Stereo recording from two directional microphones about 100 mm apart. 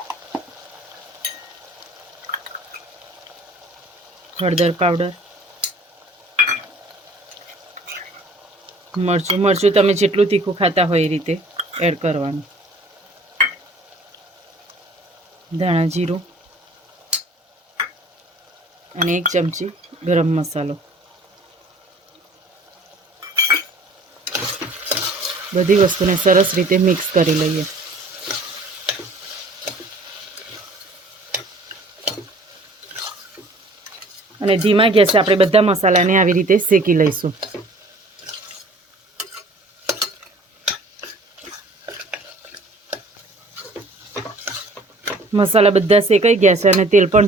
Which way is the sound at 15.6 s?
85° right.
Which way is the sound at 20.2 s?
90° right.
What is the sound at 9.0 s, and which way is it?
Speech, 90° right.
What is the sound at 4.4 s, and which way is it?
Speech, 90° right.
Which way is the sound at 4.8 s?
90° right.